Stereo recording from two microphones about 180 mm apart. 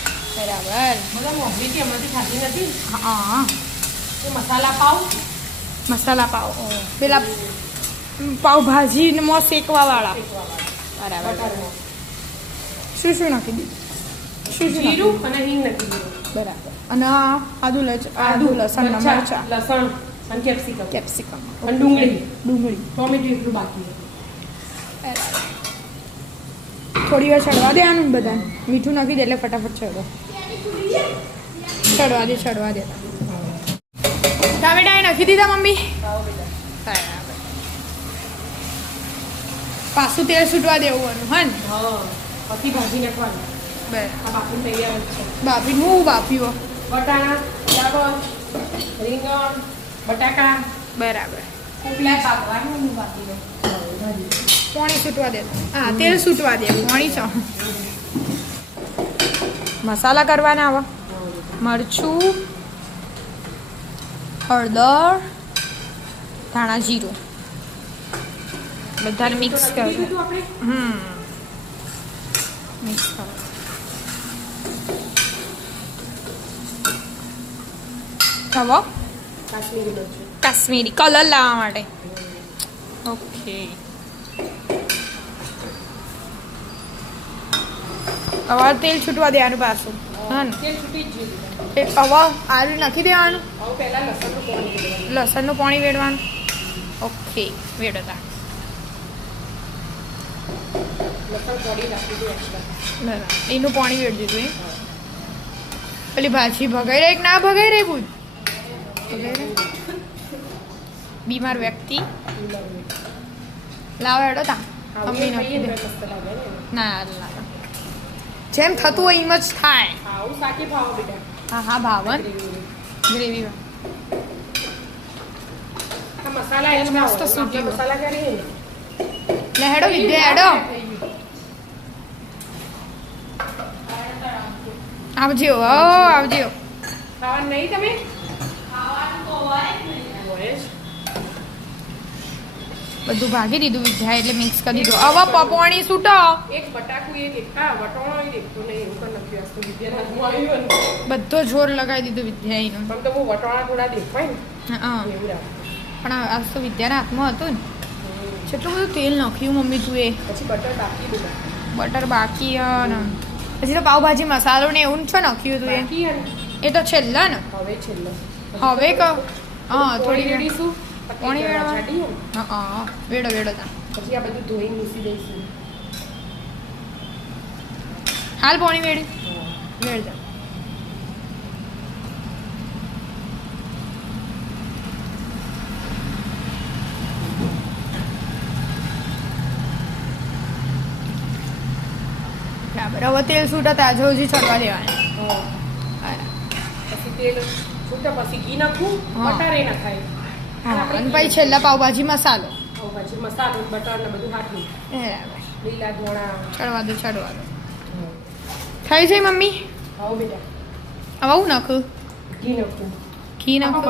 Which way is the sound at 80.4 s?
Centre (ahead or behind).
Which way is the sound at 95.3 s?
5° right (ahead or behind).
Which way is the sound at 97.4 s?
Centre (ahead or behind).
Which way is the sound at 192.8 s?
10° right (ahead or behind).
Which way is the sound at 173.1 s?
Centre (ahead or behind).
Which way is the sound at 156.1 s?
Centre (ahead or behind).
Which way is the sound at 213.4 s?
5° right (ahead or behind).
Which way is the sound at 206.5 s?
5° right (ahead or behind).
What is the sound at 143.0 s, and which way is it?
Speech, 5° left (ahead or behind).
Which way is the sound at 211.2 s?
5° right (ahead or behind).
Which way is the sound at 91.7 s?
10° right (ahead or behind).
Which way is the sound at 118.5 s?
15° right (ahead or behind).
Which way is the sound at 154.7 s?
Centre (ahead or behind).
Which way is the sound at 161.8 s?
5° right (ahead or behind).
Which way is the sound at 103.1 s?
5° right (ahead or behind).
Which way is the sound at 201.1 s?
25° right (ahead or behind).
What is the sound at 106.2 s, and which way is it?
A woman's voice, 5° right (ahead or behind).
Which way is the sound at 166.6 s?
Centre (ahead or behind).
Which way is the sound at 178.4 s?
Centre (ahead or behind).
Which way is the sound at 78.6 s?
Centre (ahead or behind).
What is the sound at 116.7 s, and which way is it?
A woman's voice, centre (ahead or behind).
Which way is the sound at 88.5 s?
5° right (ahead or behind).